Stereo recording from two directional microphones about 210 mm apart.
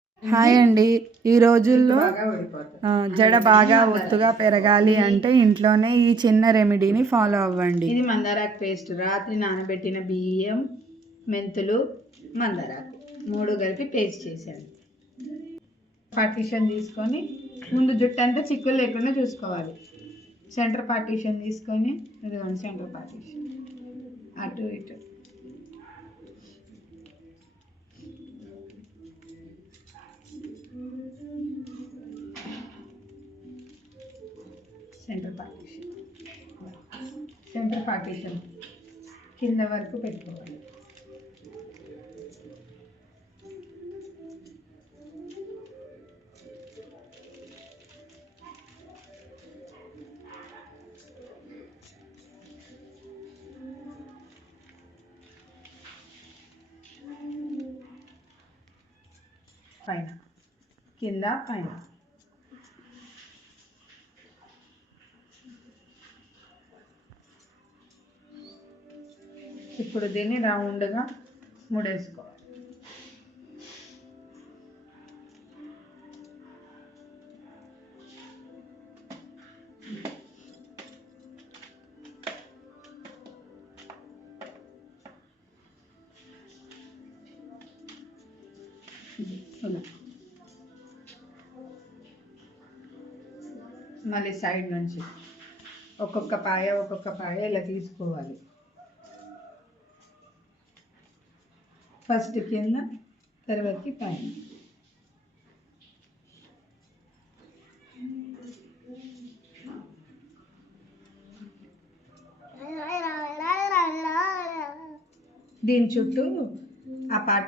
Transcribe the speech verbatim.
Hi అండి. ఈ రోజుల్లో జడ బాగా ఒత్తుగా పెరగాలి అంటే ఇంట్లోనే ఈ చిన్న రెమెడీని ఫాలో అవ్వండి. ఇది మందారాకు పేస్ట్. రాత్రి నానబెట్టిన బియ్యం, మెంతులు, మందారాకు మూడు కలిపి పేస్ట్ చేశాను. పార్టీషన్ తీసుకొని ముందు జుట్టు అంతా చిక్కులు లేకుండా చూసుకోవాలి. సెంటర్ పార్టీషన్ తీసుకొని ఇదిగోండి సెంటర్ పార్టీషన్ అటు ఇటు సెంటర్ పార్టీషన్ సెంటర్ పార్టీషన్ కింద వరకు పెట్టుకోవాలి. పైన కింద పైన ఇప్పుడు దీన్ని రౌండ్గా ముడేసుకోవాలి. మళ్ళీ సైడ్ నుంచి ఒక్కొక్క పాయ ఒక్కొక్క పాయ ఇలా తీసుకోవాలి. ఫస్ట్ కింద, తర్వాతకి పైన. దీని చుట్టూ ఆ పాట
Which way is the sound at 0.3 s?
15° right (ahead or behind).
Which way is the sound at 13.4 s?
35° left (ahead or behind).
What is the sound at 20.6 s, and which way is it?
Speech, 35° left (ahead or behind).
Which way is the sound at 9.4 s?
40° left (ahead or behind).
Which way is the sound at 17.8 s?
30° left (ahead or behind).